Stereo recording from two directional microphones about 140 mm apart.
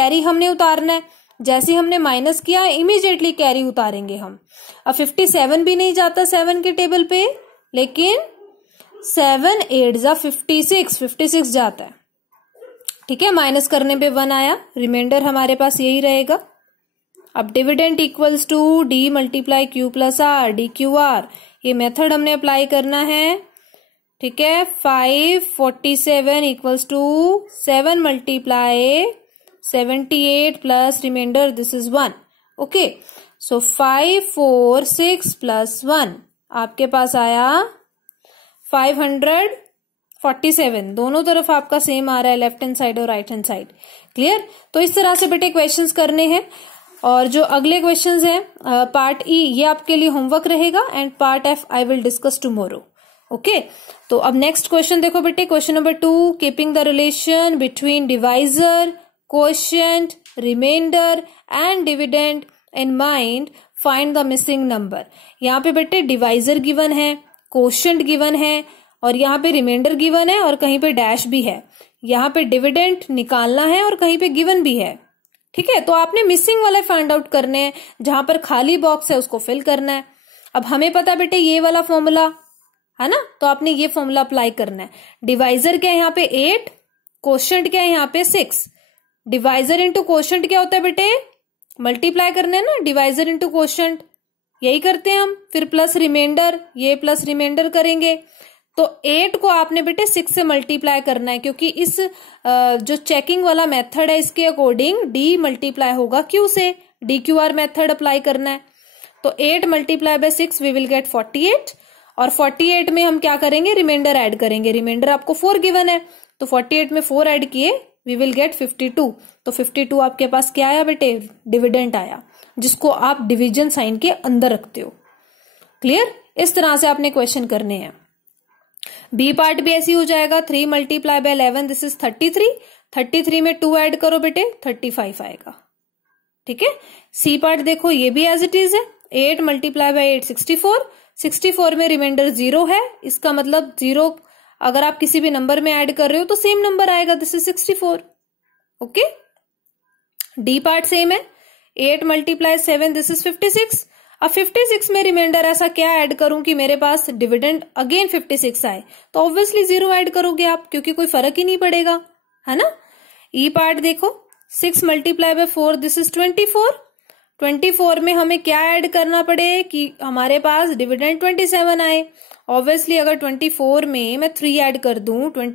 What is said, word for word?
Carry हमने उतारना है, जैसे हमने माइनस किया इमीडिएटली कैरी उतारेंगे हम। अब फिफ्टी सेवन भी नहीं जाता सेवन के टेबल पे, लेकिन सेवन एट जा फिफ्टी सिक्स, फिफ्टी सिक्स जाता है। ठीक है, माइनस करने पे वन आया, रिमाइंडर हमारे पास यही रहेगा। अब dividend equals to D multiply Q plus are, D Q R, ये मेथड हमने अप्लाई करना है। ठीक है, five forty seven equals to seven multiply seventy eight plus remainder this is one. Okay, so five four six plus one आपके पास आया five hundred forty seven. दोनों तरफ आपका सेम आ रहा है, लेफ्ट हैंड साइड और राइट हैंड साइड। क्लियर? तो इस तरह से बेटे क्वेश्चंस करने हैं। और जो अगले क्वेश्चंस हैं पार्ट ई, ये आपके लिए होमवर्क रहेगा, and part F I will discuss tomorrow. Okay, तो अब नेक्स्ट क्वेश्चन देखो बेटे, question number two, keeping the relation between divisor, quotient, reminder and dividend in mind, find the missing number. यहाँ पे बेटे डिवाइजर गिवन है, quotient given है, और यहाँ पे रिमाइंडर गिवन है, और कहीं पे डैश भी है। यहाँ पे डिविडेंड निकालना है और कहीं पे गिवन भी है। ठीक है, तो आपने मिसिंग वाले फाइंड आउट करने हैं, जहां पर खाली बॉक्स है उसको फिल करना है। अब हमें पता है बेटे ये वाला फॉर्मूला है ना, तो आपने ये फॉर्मूला अप्लाई करना है। डिवाइजर क्या है यहाँ पे एट, क्वोशिएंट क्या है यहाँ पे सिक्स। डिवाइजर इंटू क्वोशिएंट क्या होता है बेटे, मल्टीप्लाई करना है ना, डिवाइजर इंटू क्वोशिएंट, यही करते हैं हम। फिर प्लस रिमाइंडर, ये प्लस रिमाइंडर करेंगे। तो एट को आपने बेटे सिक्स से मल्टीप्लाई करना है, क्योंकि इस जो चेकिंग वाला मेथड है इसके अकॉर्डिंग डी मल्टीप्लाई होगा क्यू से, D Q R method apply करना है। तो eight multiply by six we will get forty eight, और फोर्टी एट में हम क्या करेंगे, रिमाइंडर ऐड करेंगे। रिमाइंडर आपको फोर गिवन है, तो फोर्टी एट में फोर ऐड किए we will get fifty to. तो फिफ्टी टू आपके पास क्या आया बेटे, डिविडेंड आया, जिसको आप डिवीजन साइन के अंदर रखते हो। क्लियर? इस तरह से आपने क्वेश्चन करने हैं। बी पार्ट भी ऐसी हो जाएगा, three multiply by eleven this is thirty three, thirty three में टू ऐड करो बेटे थर्टी फाइव आएगा। ठीक है, सी पार्ट देखो ये भी एज इट इज है, eight multiply by eight sixty four, sixty four में रिमाइंडर जीरो है, इसका मतलब जीरो अगर आप किसी भी नंबर में ऐड कर रहे हो तो सेम नंबर आएगा, this is sixty four. Okay, D part same है, eight multiply seven this is fifty six. अब फिफ्टी सिक्स में रिमाइंडर ऐसा क्या ऐड करूं कि मेरे पास डिविडेंड अगेन फिफ्टी सिक्स आए, तो ऑब्वियसली जीरो ऐड करोगे आप, क्योंकि कोई फर्क ही नहीं पड़ेगा, है ना। ई पार्ट देखो, six multiply by four this is twenty four, twenty four में हमें क्या ऐड करना पड़े कि हमारे पास डिविडेंड ट्वेंटी सेवन आए। ऑब्वियसली अगर ट्वेंटी फोर में मैं थ्री ऐड कर दूं,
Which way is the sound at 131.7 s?
45° left (ahead or behind).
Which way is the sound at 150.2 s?
45° left (ahead or behind).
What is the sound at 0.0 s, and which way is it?
A woman's voice, 30° left (ahead or behind).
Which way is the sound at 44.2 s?
35° left (ahead or behind).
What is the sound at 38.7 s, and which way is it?
Speech, 35° left (ahead or behind).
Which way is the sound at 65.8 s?
40° left (ahead or behind).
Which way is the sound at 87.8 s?
45° left (ahead or behind).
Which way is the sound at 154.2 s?
45° left (ahead or behind).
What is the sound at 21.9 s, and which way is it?
A child's voice, 35° left (ahead or behind).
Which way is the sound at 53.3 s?
45° left (ahead or behind).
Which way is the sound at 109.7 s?
45° left (ahead or behind).